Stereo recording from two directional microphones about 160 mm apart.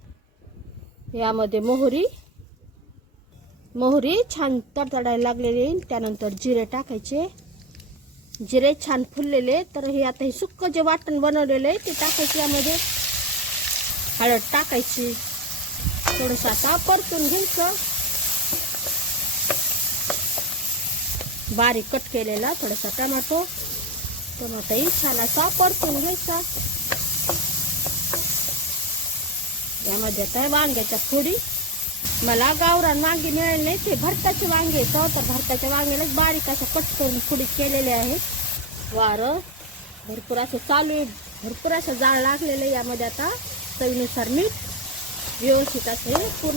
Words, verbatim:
यामध्ये मोहरी मोहरी छान तडतडायला लागलेली, त्यानंतर जिरे टाकायचे. जिरे छान फुललेले, तर हे आता हे सुक्क जे वाटण बनवलेलं आहे ते टाकायचे. यामध्ये हळद टाकायची. थोडंसं आता परतून घ्यायचं. बारीक कट केलेला थोडासा टमाटो टमाटोही छान असा परतून घ्यायचा. यामध्ये आता वांग्याच्या फोडी. मला गावरान वांगी मिळाले नाही, ते भरताचे वांगे येतं, तर भरताच्या वांग्यालाच बारीक असं कट करून फोडी केलेले आहेत. वारं भरपूर असं चालू आहे, भरपूर असं जाळ लागलेलं आहे. यामध्ये आता चवीनुसार मीठ व्यवस्थित असे पूर्ण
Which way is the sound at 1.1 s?
35° right (ahead or behind).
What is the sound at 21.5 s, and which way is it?
Speech, 45° right (ahead or behind).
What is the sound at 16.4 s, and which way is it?
Speech, 45° right (ahead or behind).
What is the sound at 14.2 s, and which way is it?
Speech, 40° right (ahead or behind).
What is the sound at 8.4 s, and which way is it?
Speech, 40° right (ahead or behind).